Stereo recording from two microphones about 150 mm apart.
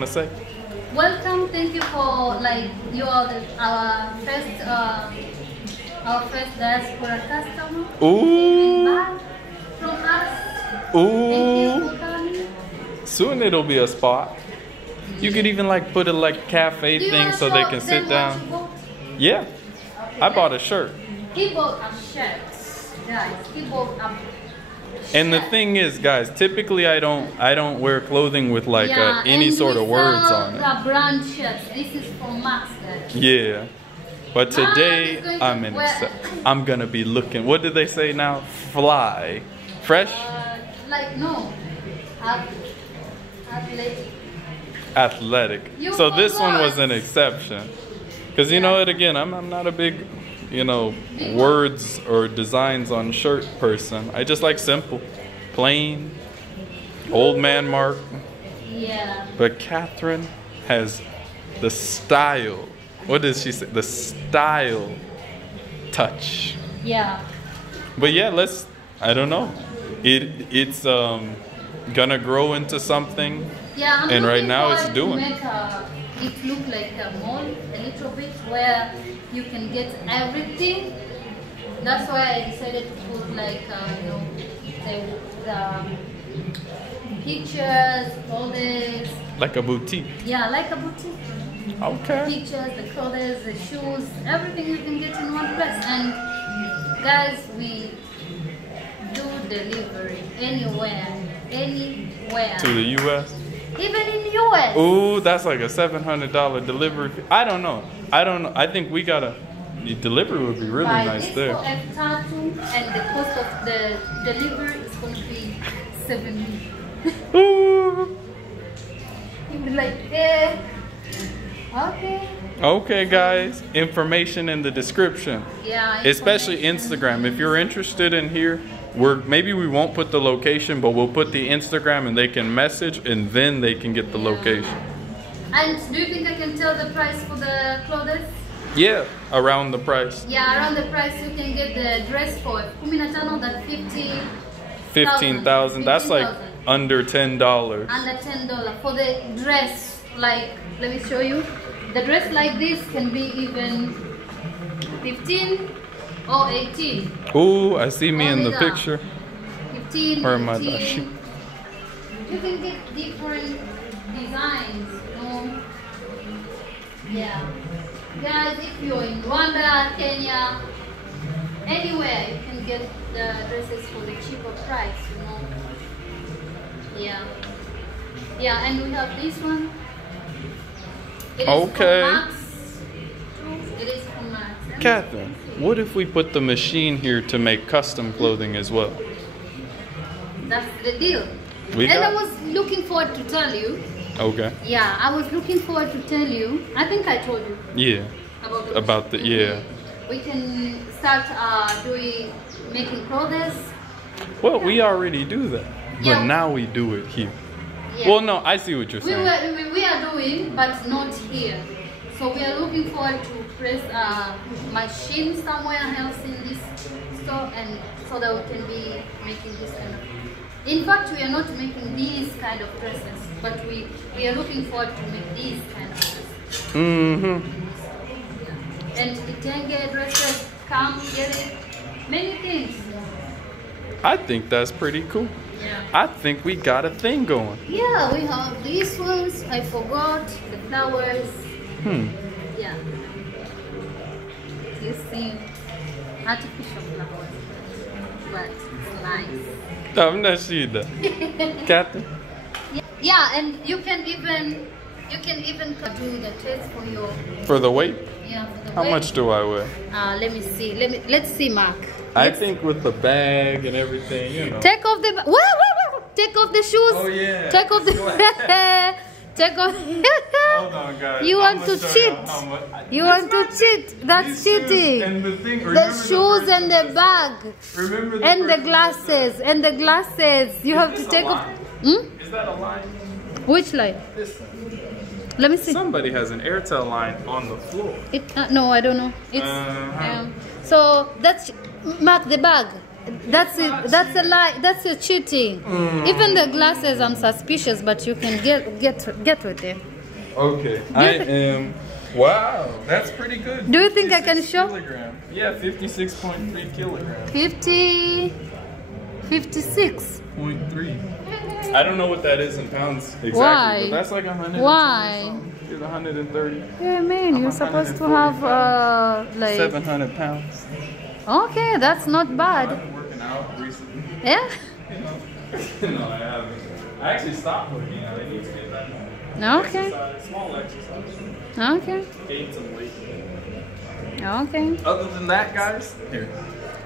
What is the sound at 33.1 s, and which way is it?
Speech, 10° left (ahead or behind).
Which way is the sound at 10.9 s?
5° left (ahead or behind).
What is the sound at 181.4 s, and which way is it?
Speech, 5° left (ahead or behind).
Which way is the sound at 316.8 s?
15° left (ahead or behind).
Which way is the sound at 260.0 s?
35° left (ahead or behind).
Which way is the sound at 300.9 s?
60° left (ahead or behind).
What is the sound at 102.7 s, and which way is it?
A man's voice, 5° left (ahead or behind).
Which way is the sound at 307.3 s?
25° right (ahead or behind).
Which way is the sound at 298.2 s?
30° left (ahead or behind).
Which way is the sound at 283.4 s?
75° left (ahead or behind).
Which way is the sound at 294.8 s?
30° left (ahead or behind).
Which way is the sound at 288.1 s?
50° left (ahead or behind).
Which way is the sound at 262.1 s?
15° right (ahead or behind).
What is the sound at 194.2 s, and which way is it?
Speech, 5° left (ahead or behind).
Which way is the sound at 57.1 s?
10° left (ahead or behind).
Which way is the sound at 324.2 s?
5° left (ahead or behind).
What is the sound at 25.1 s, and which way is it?
Speech, 5° left (ahead or behind).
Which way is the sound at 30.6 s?
35° left (ahead or behind).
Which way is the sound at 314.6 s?
25° left (ahead or behind).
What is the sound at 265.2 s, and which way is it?
Snicker, 25° left (ahead or behind).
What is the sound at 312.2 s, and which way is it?
A man's voice, 90° left.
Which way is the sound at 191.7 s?
15° left (ahead or behind).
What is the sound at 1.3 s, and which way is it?
Speech, 30° left (ahead or behind).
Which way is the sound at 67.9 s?
Centre (ahead or behind).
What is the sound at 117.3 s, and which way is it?
Speech, 10° left (ahead or behind).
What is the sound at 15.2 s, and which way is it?
A man's voice, 10° left (ahead or behind).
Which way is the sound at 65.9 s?
5° left (ahead or behind).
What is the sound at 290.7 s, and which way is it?
A woman's voice, 50° left (ahead or behind).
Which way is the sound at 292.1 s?
45° left (ahead or behind).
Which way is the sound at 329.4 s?
10° left (ahead or behind).